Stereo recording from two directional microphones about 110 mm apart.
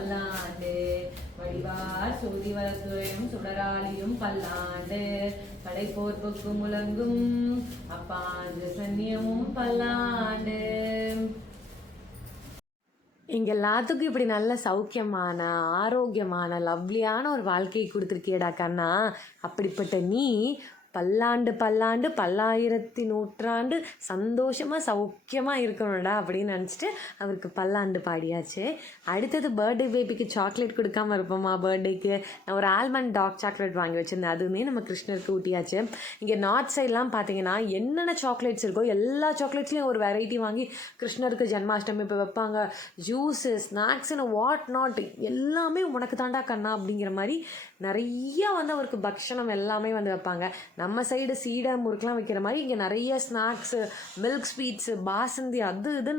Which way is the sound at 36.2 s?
25° left (ahead or behind).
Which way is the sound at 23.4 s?
15° left (ahead or behind).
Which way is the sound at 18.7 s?
35° left (ahead or behind).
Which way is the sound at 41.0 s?
40° left (ahead or behind).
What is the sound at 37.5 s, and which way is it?
A woman's voice, 20° left (ahead or behind).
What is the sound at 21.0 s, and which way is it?
Speech, 25° left (ahead or behind).